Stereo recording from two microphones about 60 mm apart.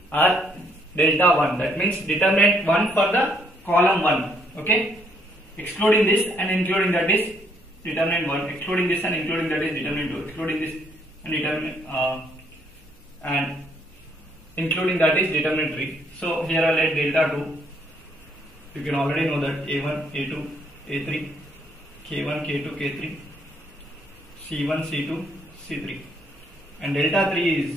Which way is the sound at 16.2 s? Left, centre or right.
Centre.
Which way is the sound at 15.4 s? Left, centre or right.
Centre.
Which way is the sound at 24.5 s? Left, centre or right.
Centre.